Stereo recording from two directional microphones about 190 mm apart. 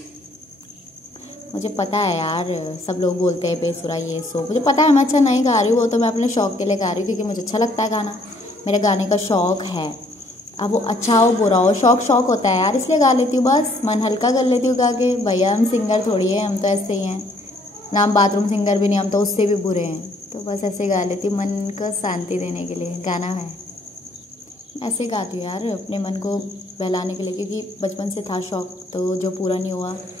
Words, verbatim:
मुझे पता है यार, सब लोग बोलते हैं बेसुरा ये सो, मुझे पता है मैं अच्छा नहीं गा रही हूँ, वो तो मैं अपने शौक के लिए गा रही हूँ क्योंकि मुझे अच्छा लगता है गाना, मेरे गाने का शौक़ है। अब वो अच्छा हो बुरा हो, शौक शौक होता है यार, इसलिए गा लेती हूँ, बस मन हल्का कर लेती हूँ गा के। भैया हम सिंगर थोड़ी है, हम तो ऐसे ही हैं, नाम बाथरूम सिंगर भी नहीं, हम तो उससे भी बुरे हैं, तो बस ऐसे गा लेती हूँ मन को शांति देने के लिए। गाना है ऐसे गाती हूँ यार, अपने मन को बहलाने के लिए, क्योंकि बचपन से था शौक, तो जो पूरा नहीं हुआ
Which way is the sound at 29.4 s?
30° left (ahead or behind).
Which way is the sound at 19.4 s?
40° left (ahead or behind).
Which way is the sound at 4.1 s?
40° left (ahead or behind).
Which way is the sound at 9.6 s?
25° left (ahead or behind).